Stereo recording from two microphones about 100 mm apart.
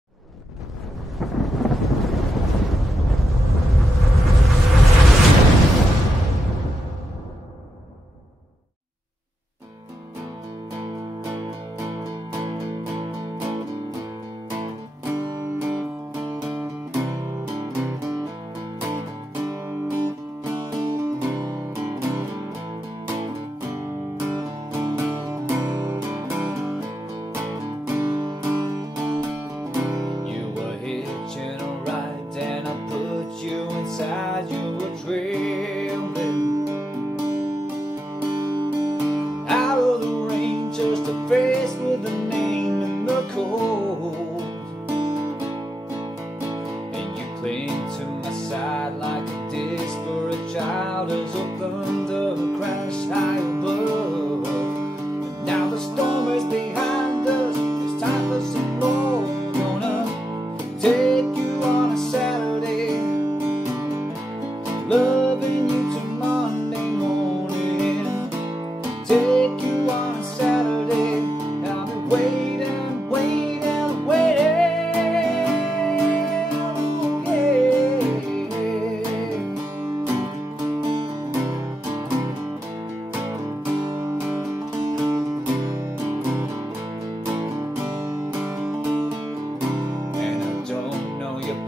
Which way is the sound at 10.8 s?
35° right (ahead or behind).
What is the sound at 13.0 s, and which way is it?
Music, 45° right (ahead or behind).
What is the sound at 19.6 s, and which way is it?
Music, 25° right (ahead or behind).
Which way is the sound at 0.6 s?
Centre (ahead or behind).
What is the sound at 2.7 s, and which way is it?
Vehicle, centre (ahead or behind).